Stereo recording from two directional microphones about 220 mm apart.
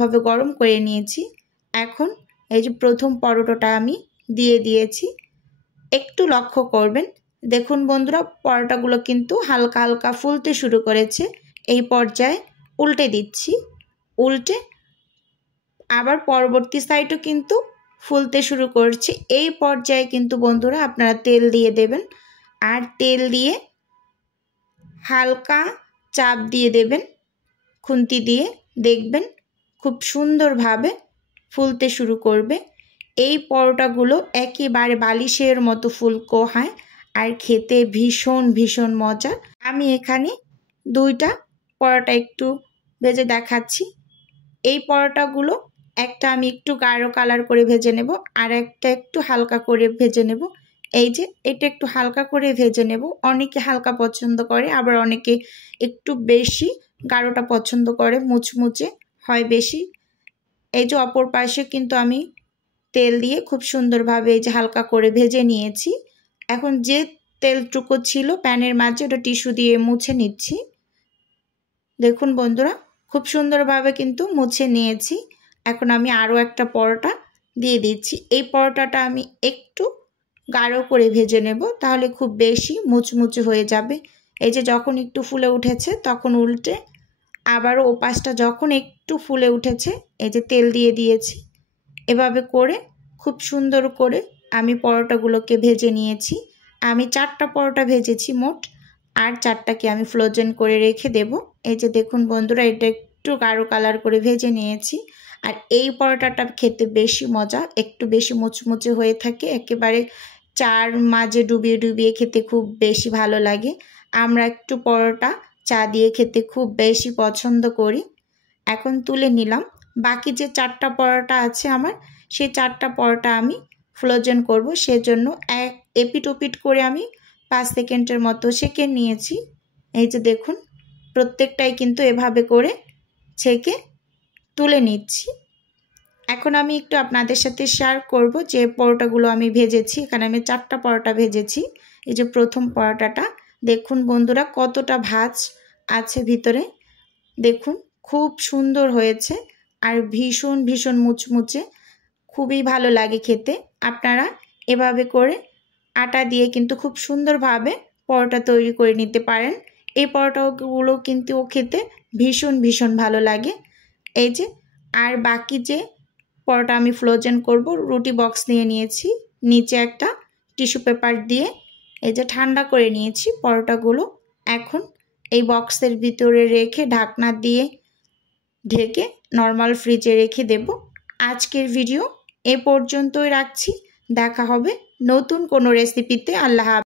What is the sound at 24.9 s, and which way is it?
A woman's voice, 35° left (ahead or behind).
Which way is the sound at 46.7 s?
35° left (ahead or behind).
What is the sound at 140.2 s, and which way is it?
Speech, 35° left (ahead or behind).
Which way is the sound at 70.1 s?
35° left (ahead or behind).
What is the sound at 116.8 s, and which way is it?
A woman's voice, 35° left (ahead or behind).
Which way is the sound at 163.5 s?
35° left (ahead or behind).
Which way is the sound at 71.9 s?
35° left (ahead or behind).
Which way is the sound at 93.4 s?
30° left (ahead or behind).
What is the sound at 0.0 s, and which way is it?
A woman's voice, 35° left (ahead or behind).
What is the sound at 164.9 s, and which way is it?
Speech, 35° left (ahead or behind).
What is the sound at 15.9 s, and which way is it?
A woman's voice, 35° left (ahead or behind).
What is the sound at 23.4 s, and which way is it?
Speech, 35° left (ahead or behind).